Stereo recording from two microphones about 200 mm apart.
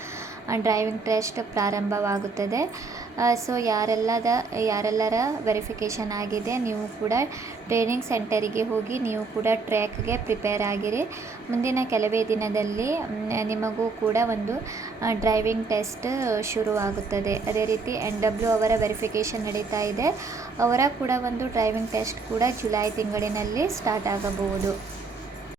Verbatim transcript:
Driving test ಪ್ರಾರಂಭವಾಗುತ್ತದೆ. So ಯಾರೆಲ್ಲದ ಯಾರೆಲ್ಲರ verification ಆಗಿದೆ ನೀವು ಕೂಡ ಟ್ರೈನಿಂಗ್ ಸೆಂಟರಿಗೆ ಹೋಗಿ ನೀವು ಕೂಡ ಟ್ರ್ಯಾಕ್ಗೆ ಪ್ರಿಪೇರ್ ಆಗಿರಿ. ಮುಂದಿನ ಕೆಲವೇ ದಿನದಲ್ಲಿ ನಿಮಗೂ ಕೂಡ ಒಂದು ಡ್ರೈವಿಂಗ್ ಟೆಸ್ಟ್ ಶುರುವಾಗುತ್ತದೆ. ಅದೇ ರೀತಿ ಎನ್ ಡಬ್ಲ್ಯೂ ಅವರ ವೆರಿಫಿಕೇಷನ್ ನಡೀತಾ ಇದೆ. ಅವರ ಕೂಡ ಒಂದು ಡ್ರೈವಿಂಗ್ ಟೆಸ್ಟ್ ಕೂಡ ಜುಲೈ ತಿಂಗಳಿನಲ್ಲಿ ಸ್ಟಾರ್ಟ್ ಆಗಬಹುದು.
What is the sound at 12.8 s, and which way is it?
A woman's voice, 15° right (ahead or behind).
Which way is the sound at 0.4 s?
15° right (ahead or behind).